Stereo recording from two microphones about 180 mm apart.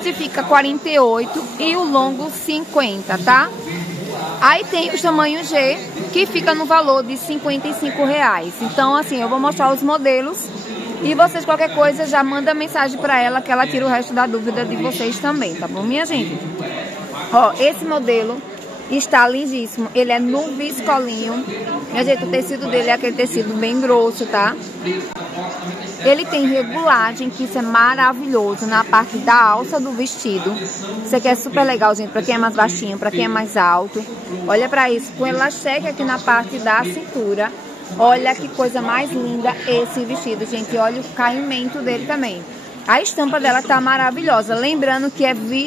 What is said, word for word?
Esse fica quarenta e oito e o longo cinquenta, tá? Aí tem os tamanhos G, que fica no valor de cinquenta e cinco reais. Então, assim, eu vou mostrar os modelos e vocês, qualquer coisa, já manda mensagem pra ela que ela tira o resto da dúvida de vocês também, tá bom, minha gente? Ó, esse modelo está lindíssimo. Ele é no viscolinho. Minha gente, o tecido dele é aquele tecido bem grosso, tá? Ele tem regulagem, que isso é maravilhoso, na parte da alça do vestido. Isso aqui é super legal, gente, pra quem é mais baixinho, pra quem é mais alto. Olha pra isso, com elasteque aqui na parte da cintura. Olha que coisa mais linda esse vestido, gente. Olha o caimento dele também. A estampa dela tá maravilhosa. Lembrando que é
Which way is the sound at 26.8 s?
5° left (ahead or behind).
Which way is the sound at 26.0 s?
15° left (ahead or behind).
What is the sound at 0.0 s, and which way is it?
A woman's voice, centre (ahead or behind).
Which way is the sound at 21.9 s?
Centre (ahead or behind).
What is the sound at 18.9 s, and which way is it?
A woman's voice, 10° left (ahead or behind).